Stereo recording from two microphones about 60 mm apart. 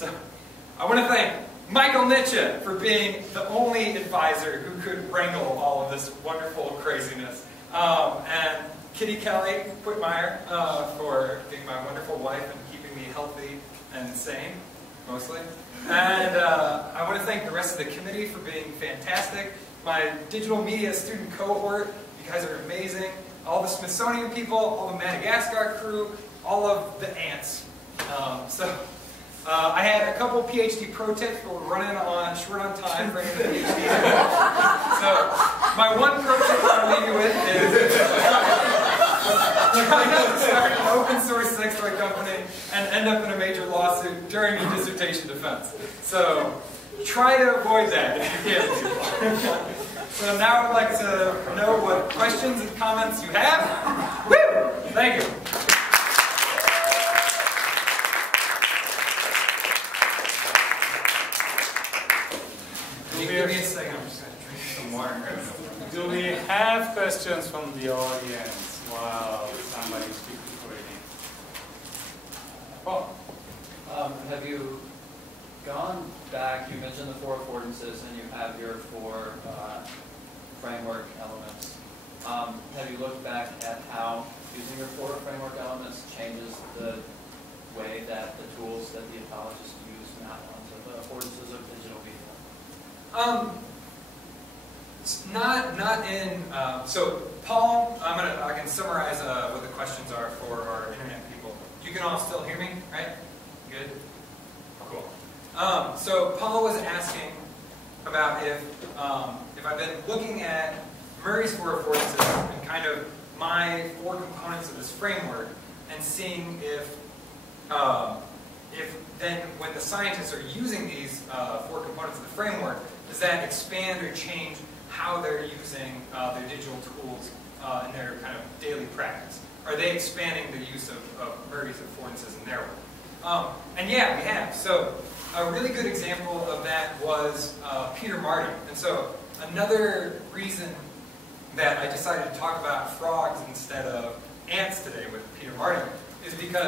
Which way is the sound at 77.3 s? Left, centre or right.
Right.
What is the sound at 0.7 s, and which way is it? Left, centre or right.
A man's voice, centre.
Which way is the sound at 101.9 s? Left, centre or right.
Centre.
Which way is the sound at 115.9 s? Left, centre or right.
Centre.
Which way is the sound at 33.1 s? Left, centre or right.
Centre.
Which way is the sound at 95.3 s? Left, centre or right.
Centre.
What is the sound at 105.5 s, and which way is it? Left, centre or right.
A man's voice, centre.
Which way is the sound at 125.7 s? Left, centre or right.
Centre.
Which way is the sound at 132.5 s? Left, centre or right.
Centre.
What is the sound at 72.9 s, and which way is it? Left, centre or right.
A man's voice, centre.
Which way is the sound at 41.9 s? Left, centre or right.
Centre.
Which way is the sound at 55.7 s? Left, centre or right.
Centre.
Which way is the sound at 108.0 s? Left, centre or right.
Centre.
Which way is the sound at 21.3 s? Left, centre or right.
Centre.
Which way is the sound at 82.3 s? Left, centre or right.
Right.